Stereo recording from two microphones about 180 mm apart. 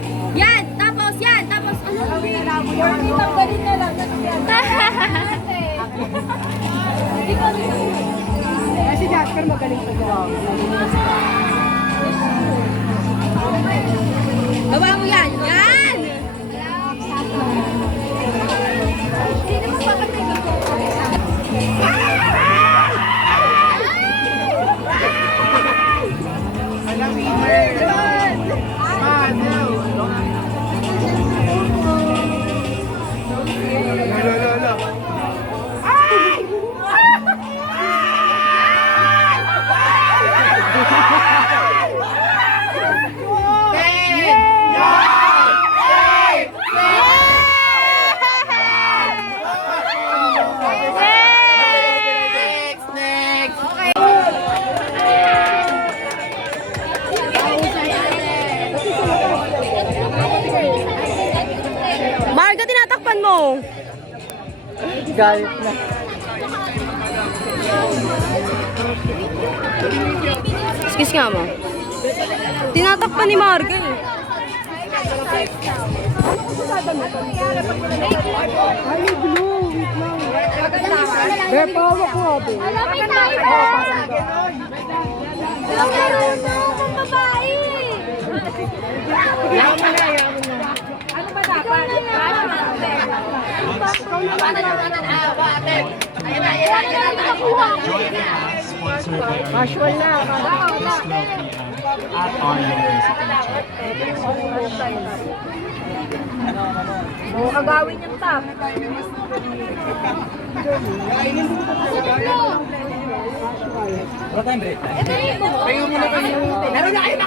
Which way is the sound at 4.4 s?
10° left (ahead or behind).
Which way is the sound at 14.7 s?
55° left (ahead or behind).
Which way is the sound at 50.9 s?
10° left (ahead or behind).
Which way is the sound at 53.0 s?
35° left (ahead or behind).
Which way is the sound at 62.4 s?
20° right (ahead or behind).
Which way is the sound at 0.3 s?
60° left (ahead or behind).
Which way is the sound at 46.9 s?
25° left (ahead or behind).